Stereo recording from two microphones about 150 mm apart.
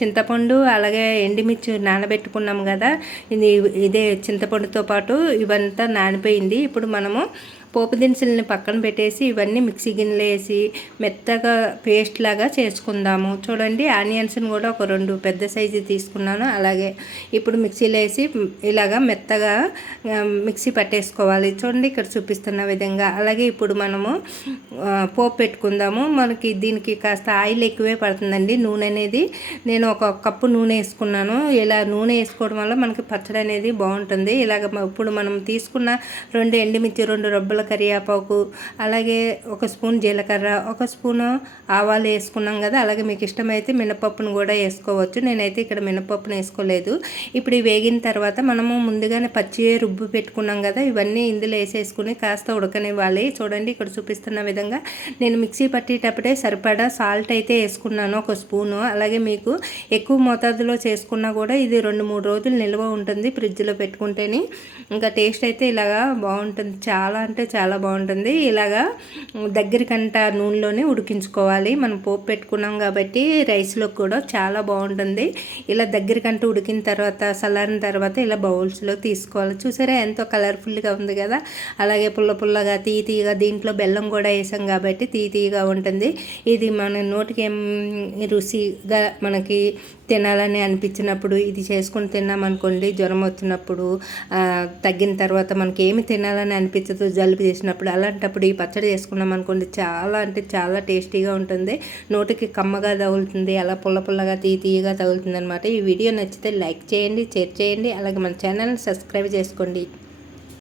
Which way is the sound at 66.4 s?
15° right (ahead or behind).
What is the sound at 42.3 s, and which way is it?
A woman's voice, 5° right (ahead or behind).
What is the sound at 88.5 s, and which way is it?
Speech, 20° right (ahead or behind).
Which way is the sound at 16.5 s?
25° right (ahead or behind).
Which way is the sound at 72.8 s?
20° right (ahead or behind).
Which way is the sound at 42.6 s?
20° right (ahead or behind).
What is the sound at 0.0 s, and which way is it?
A woman's voice, 5° right (ahead or behind).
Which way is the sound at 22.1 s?
20° right (ahead or behind).